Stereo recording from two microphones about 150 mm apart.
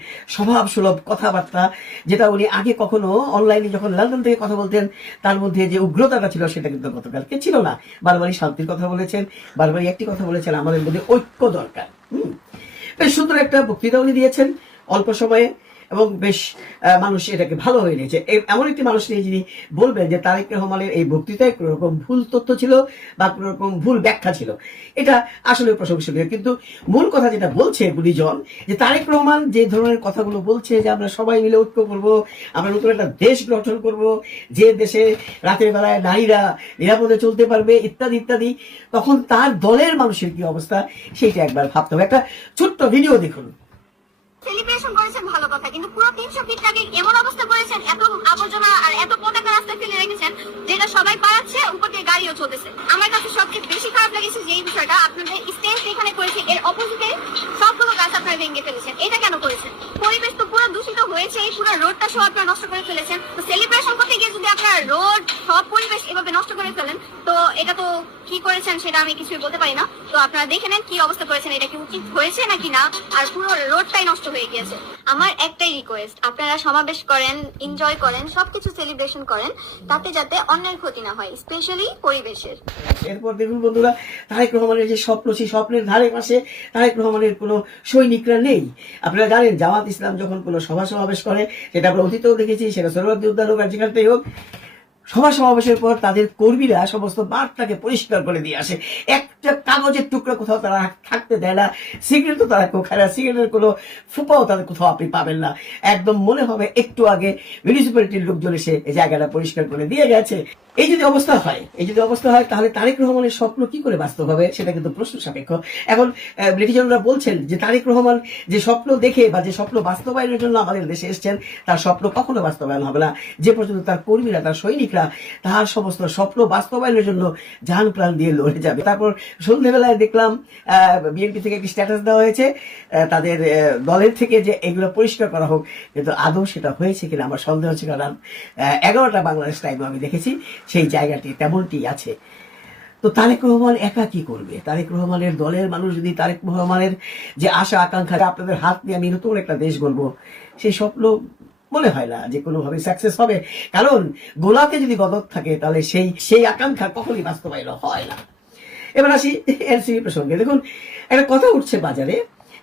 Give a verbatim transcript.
স্বভাব সুলভ কথাবার্তা, যেটা উনি আগে কখনো অনলাইনে যখন লন্ডন থেকে কথা বলতেন তার মধ্যে যে উগ্রতাটা ছিল সেটা কিন্তু গতকালকে ছিল না। বারবারই শান্তির কথা বলেছেন, বারবারই একটি কথা বলেছেন, আমাদের মধ্যে ঐক্য দরকার। হম বেশ সুন্দর একটা বক্তৃতা উনি দিয়েছেন অল্প সময়ে, এবং বেশ মানুষ এটাকে ভালো হয়ে নিয়েছে। এমন একটি মানুষ নিয়ে যিনি বলবেন যে তারেক রহমানের এই বক্তৃতায় কোন রকম ভুল তথ্য ছিল বা কোন রকম ভুল ব্যাখ্যা ছিল, এটা আসলে প্রশংসনীয়। কিন্তু মূল কথা যেটা বলছে গুলিজন, যে তারেক রহমান যে ধরনের কথাগুলো বলছে যে আমরা সবাই মিলে ঐক্য করব, আমরা নতুন একটা দেশ গঠন করব, যে দেশে রাতের বেলায় নারীরা নিরাপদে চলতে পারবে ইত্যাদি ইত্যাদি, তখন তার দলের মানুষের কি অবস্থা সেইটা একবার ভাবতে হবে। একটা ছোট্ট ভিডিও দেখুন। সেলিব্রেশন করেছেন ভালো কথা, কিন্তু পুরো তিনশো ফিট টাকে এমন অবস্থা করেছেন, এত আবর্জনা আর এত পতাকা রাস্তায় ফেলে রেখেছেন যেটা সবাই পাচ্ছে, উপর দিয়ে গাড়িও চলতেছে। আমার কাছে সবচেয়ে বেশি খারাপ লেগেছে যে এই বিষয়টা, আপনাদের স্টেজ যেখানে করেছে এর অপোজিটে সবগুলো গাছ আপনারা ভেঙে ফেলেছেন। এটা কেন করেছেন? পরিবেশ তো পুরো দূষিত হয়েছে, এই পুরো রোডটা সব আপনারা নষ্ট করে ফেলেছেন। তো সেলিব্রেশন করতে গিয়ে যদি আপনারা রোড সব পরিবেশ এভাবে নষ্ট করে ফেলেন, তো এটা তো কি করেছেন সেটা আমি কিছুই বলতে পারি না। তো আপনারা দেখে নেন কি অবস্থা করেছেন, এটা কি উচিত হয়েছে নাকি না, আর পুরো রোডটাই নষ্ট হয়ে গিয়েছে। আমার একটাই রিকোয়েস্ট, আপনারা সমাবেশ করেন, এনজয় করেন, সবকিছু সেলিব্রেশন করেন, তাতে যাতে অন্যের ক্ষতি না হয়, স্পেশালি পরিবেশের। এরপর দেখুন বন্ধুরা, তারেক রহমানের যে স্বপ্ন, সেই স্বপ্নের ধারে পাশে তারেক রহমানের কোনো সৈনিকরা নেই। আপনারা জানেন জামাত ইসলাম যখন কোনো সভা সমাবেশ করে, সেটা আমরা অতীতেও দেখেছি, সেটা সরোয়ার্দী উদ্যান হোক আর যেখানটাই হোক, সভা সমাবেশের পর তাদের কর্মীরা সমস্ত মাঠটাকে পরিষ্কার করে দিয়ে আসে, একটা কাগজের টুকরো কোথাও তারা থাকতে দেয় না, সিগারেট তো তারা কেউ খায় না, সিগারেটের কোনো ফুপাও তাদের কোথাও আপনি পাবেন না। একদম মনে হবে একটু আগে মিউনিসিপ্যালিটির লোকজন এসে এই জায়গাটা পরিষ্কার করে দিয়ে গেছে। এই যদি অবস্থা হয় এই যদি অবস্থা হয় তাহলে তারেক রহমানের স্বপ্ন কি করে বাস্তব হবে, সেটা কিন্তু প্রশ্ন সাপেক্ষ। এখন ব্রিটিশরা বলছেন যে তারেক রহমান যে স্বপ্ন দেখে বা যে স্বপ্ন বাস্তবায়নের জন্য আমাদের দেশে এসছেন, তার স্বপ্ন কখনো বাস্তবায়ন হবে না যে পর্যন্ত তার কর্মীরা, তার সৈনিকরা তার সমস্ত স্বপ্ন বাস্তবায়নের জন্য জান প্রাণ দিয়ে লড়ে যাবে। তারপর সন্ধ্যেবেলায় দেখলাম বিএনপি থেকে একটি স্ট্যাটাস দেওয়া হয়েছে তাদের দলের থেকে যে এগুলো পরিষ্কার করা হোক, কিন্তু আদৌ সেটা হয়েছে কিনা আমার সন্দেহ হচ্ছে। কারণ এগারোটা বাংলাদেশ টাইমে আমি দেখেছি সেই জায়গাটি তেমনটি আছে। তো তারেক রহমান একা কি করবে? তারেক রহমানের দলের মানুষ যদি তারেক রহমানের যে আশা আকাঙ্ক্ষা, আপনাদের হাত নিয়ে আমি নতুন একটা দেশ গড়বো, সেই স্বপ্ন মনে হয় না যে কোনোভাবে সাকসেস হবে। কারণ গোলাতে যদি গদক থাকে তাহলে সেই সেই আকাঙ্ক্ষা কখনই বাস্তবায়ন হয় না। এবার আসি এনসিপি প্রসঙ্গে। দেখুন একটা কথা উঠছে বাজারে,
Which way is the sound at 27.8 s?
5° left (ahead or behind).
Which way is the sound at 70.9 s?
35° right (ahead or behind).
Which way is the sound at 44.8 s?
20° right (ahead or behind).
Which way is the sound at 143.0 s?
5° left (ahead or behind).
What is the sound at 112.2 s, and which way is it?
Speech, 10° left (ahead or behind).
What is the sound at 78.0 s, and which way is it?
A woman's voice, 25° right (ahead or behind).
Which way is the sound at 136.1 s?
10° left (ahead or behind).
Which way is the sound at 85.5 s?
5° left (ahead or behind).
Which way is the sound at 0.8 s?
5° left (ahead or behind).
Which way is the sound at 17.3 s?
5° left (ahead or behind).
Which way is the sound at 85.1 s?
25° left (ahead or behind).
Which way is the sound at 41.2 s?
10° left (ahead or behind).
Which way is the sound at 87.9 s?
5° left (ahead or behind).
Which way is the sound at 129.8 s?
10° left (ahead or behind).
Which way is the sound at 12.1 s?
Centre (ahead or behind).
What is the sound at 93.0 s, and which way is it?
Speech, 5° left (ahead or behind).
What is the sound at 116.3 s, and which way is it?
Speech, 5° left (ahead or behind).